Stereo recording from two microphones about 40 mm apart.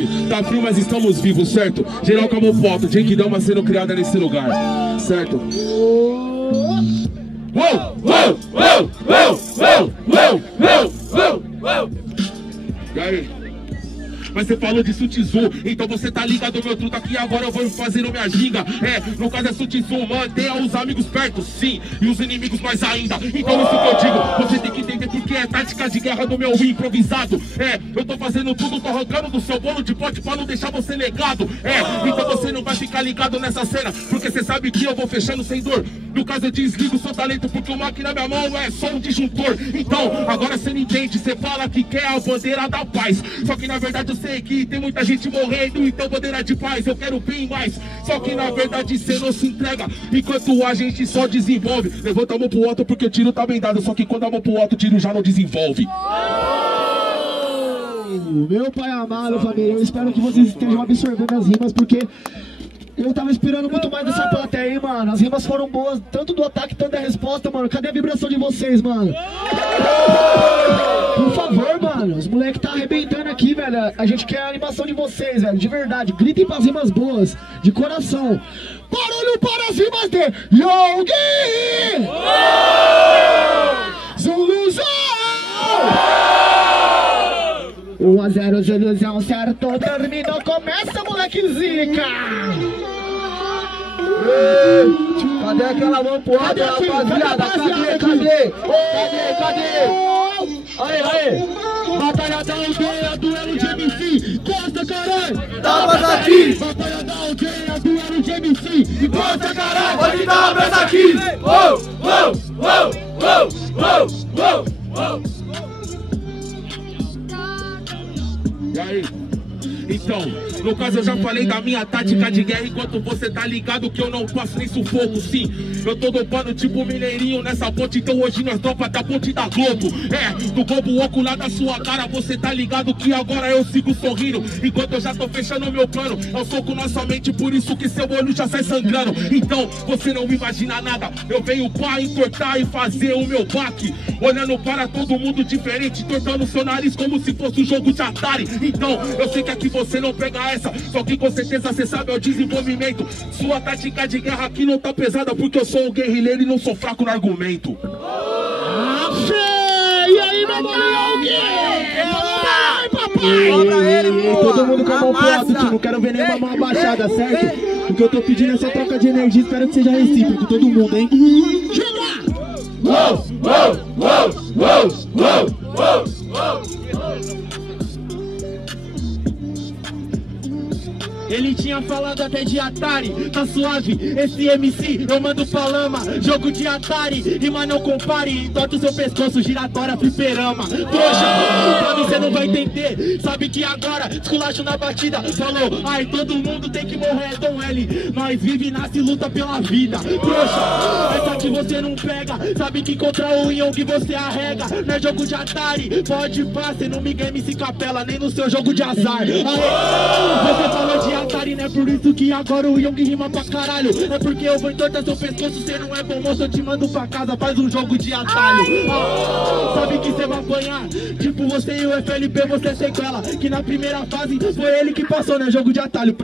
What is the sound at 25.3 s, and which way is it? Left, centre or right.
Speech, centre.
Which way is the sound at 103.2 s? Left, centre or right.
Centre.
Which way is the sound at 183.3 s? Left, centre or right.
Centre.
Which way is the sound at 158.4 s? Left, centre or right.
Right.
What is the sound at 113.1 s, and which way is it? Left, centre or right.
Music, centre.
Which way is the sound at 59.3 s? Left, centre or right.
Centre.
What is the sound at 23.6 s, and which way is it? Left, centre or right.
Speech, centre.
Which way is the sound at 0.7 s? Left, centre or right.
Centre.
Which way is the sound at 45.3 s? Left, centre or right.
Centre.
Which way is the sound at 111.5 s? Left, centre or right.
Centre.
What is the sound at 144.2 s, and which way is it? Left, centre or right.
Speech, centre.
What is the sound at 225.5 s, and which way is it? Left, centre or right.
Speech, centre.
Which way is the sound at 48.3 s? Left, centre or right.
Centre.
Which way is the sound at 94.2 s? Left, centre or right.
Right.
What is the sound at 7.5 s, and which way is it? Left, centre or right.
Battle cry, centre.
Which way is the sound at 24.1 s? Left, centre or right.
Left.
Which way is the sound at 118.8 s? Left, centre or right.
Centre.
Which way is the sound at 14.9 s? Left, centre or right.
Centre.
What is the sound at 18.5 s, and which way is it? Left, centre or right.
A man's voice, centre.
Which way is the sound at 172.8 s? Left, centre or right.
Centre.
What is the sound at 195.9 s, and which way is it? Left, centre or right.
A man's voice, centre.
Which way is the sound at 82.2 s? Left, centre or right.
Centre.